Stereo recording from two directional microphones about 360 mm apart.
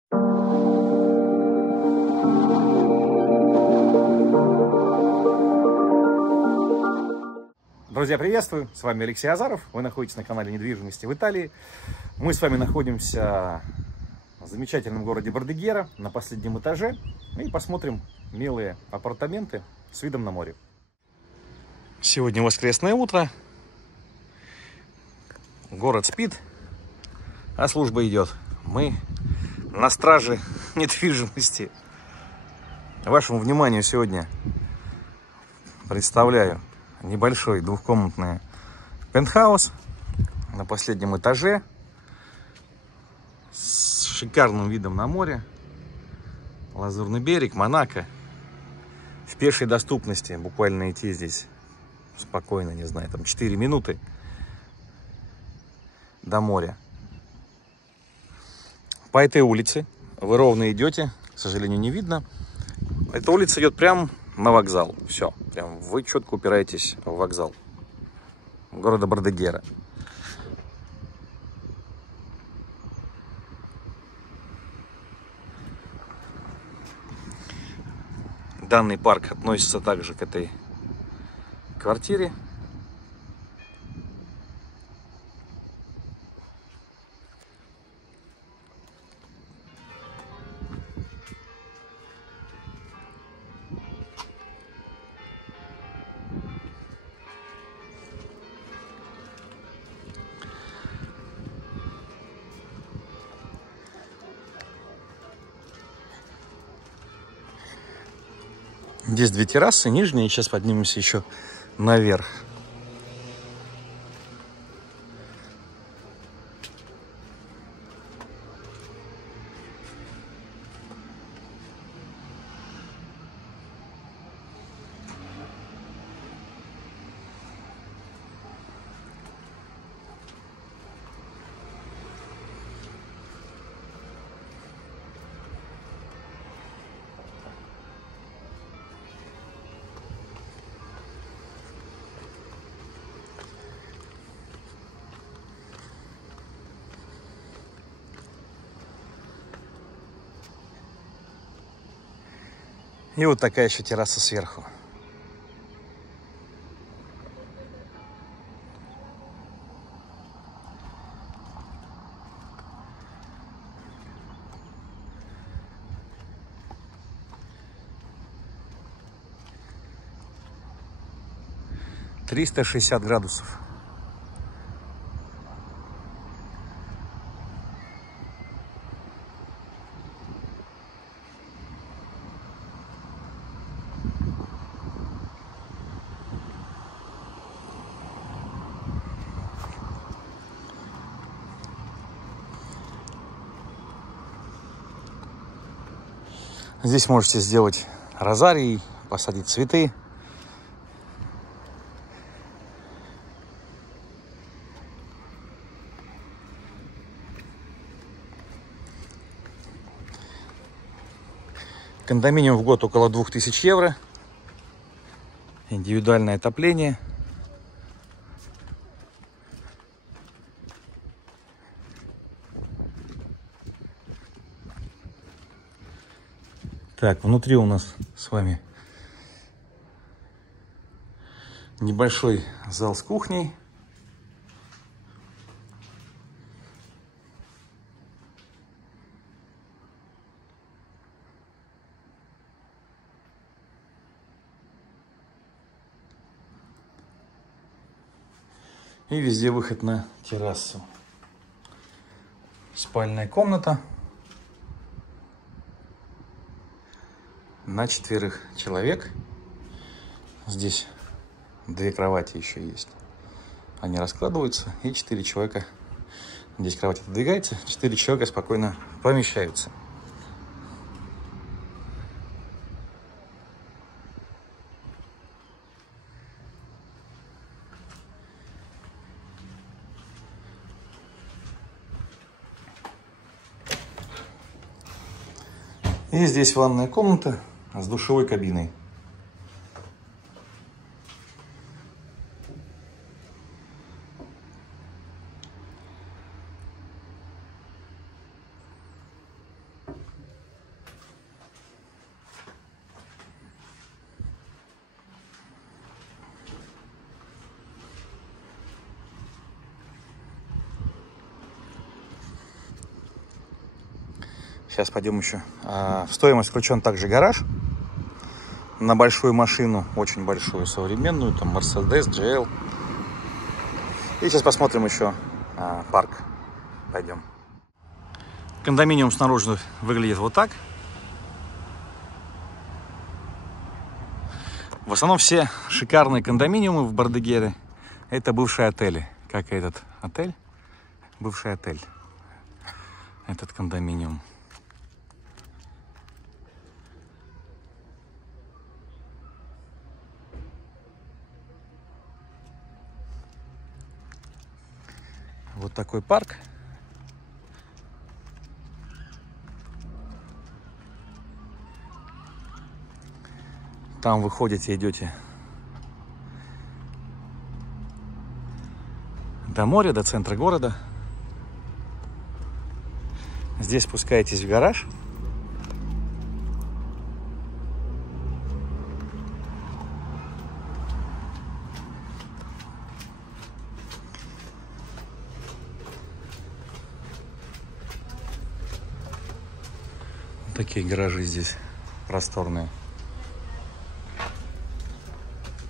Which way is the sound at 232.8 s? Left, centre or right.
Centre.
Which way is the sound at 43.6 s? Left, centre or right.
Centre.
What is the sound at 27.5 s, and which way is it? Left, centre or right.
Speech, centre.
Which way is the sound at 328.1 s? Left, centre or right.
Centre.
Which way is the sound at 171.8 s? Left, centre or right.
Centre.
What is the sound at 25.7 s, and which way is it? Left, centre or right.
Speech, centre.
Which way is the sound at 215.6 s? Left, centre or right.
Centre.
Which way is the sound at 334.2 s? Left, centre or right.
Centre.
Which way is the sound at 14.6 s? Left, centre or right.
Centre.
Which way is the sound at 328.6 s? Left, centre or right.
Centre.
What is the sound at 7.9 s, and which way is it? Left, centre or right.
Speech, centre.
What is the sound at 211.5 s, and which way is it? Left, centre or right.
A man's voice, centre.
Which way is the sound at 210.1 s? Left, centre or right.
Centre.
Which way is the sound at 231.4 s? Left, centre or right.
Centre.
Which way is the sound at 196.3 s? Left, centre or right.
Centre.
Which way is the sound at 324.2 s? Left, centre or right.
Centre.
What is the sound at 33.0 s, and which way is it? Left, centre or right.
Speech, centre.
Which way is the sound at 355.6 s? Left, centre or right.
Centre.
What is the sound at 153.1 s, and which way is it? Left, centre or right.
Speech, centre.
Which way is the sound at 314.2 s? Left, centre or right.
Centre.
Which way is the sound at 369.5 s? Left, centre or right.
Centre.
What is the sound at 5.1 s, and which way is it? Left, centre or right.
Music, centre.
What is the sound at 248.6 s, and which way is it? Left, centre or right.
Speech, centre.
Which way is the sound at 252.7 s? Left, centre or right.
Centre.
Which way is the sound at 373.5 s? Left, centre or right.
Centre.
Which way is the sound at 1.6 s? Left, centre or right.
Centre.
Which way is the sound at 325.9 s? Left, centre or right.
Centre.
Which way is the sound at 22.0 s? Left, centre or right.
Centre.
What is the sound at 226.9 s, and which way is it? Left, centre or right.
Speech, centre.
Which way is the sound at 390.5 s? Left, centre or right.
Centre.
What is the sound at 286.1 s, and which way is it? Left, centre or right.
Speech, centre.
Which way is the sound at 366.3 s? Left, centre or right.
Centre.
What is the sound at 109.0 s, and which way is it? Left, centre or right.
Speech, centre.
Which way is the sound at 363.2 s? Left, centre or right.
Centre.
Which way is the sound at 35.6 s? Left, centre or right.
Centre.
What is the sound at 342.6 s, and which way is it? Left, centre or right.
Crow, centre.